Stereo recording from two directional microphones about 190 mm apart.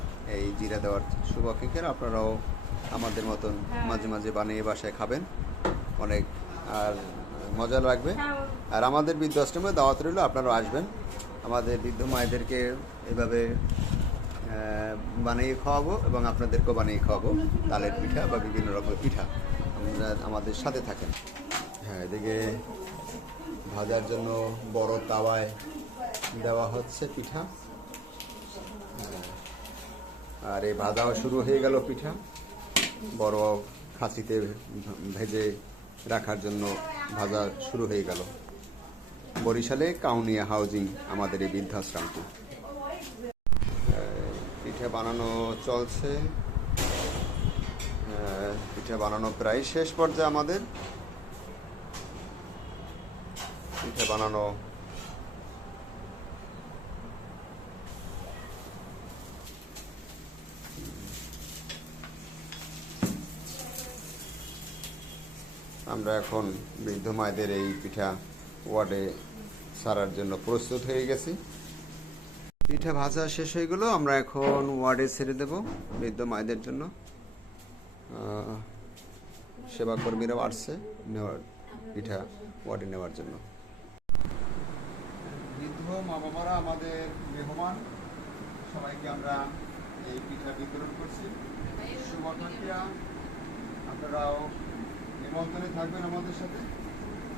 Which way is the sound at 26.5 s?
25° right (ahead or behind).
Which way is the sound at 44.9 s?
Centre (ahead or behind).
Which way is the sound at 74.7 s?
15° left (ahead or behind).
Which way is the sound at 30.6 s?
10° right (ahead or behind).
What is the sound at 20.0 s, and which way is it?
Speech, centre (ahead or behind).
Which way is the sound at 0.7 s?
5° left (ahead or behind).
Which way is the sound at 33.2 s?
10° right (ahead or behind).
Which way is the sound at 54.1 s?
Centre (ahead or behind).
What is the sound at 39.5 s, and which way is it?
Speech, 5° right (ahead or behind).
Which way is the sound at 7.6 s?
Centre (ahead or behind).